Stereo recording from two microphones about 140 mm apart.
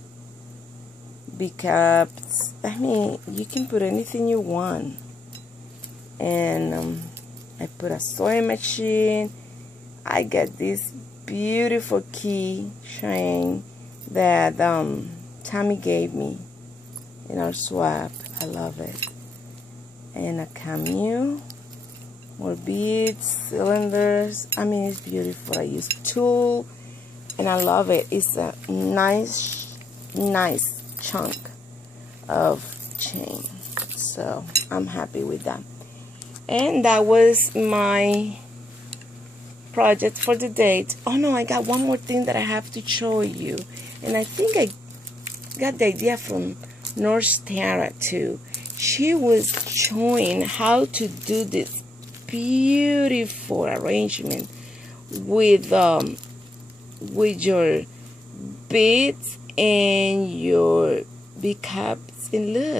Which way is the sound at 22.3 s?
15° left (ahead or behind).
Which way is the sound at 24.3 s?
15° left (ahead or behind).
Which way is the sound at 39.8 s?
10° right (ahead or behind).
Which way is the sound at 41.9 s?
25° right (ahead or behind).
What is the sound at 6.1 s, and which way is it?
Speech, 10° left (ahead or behind).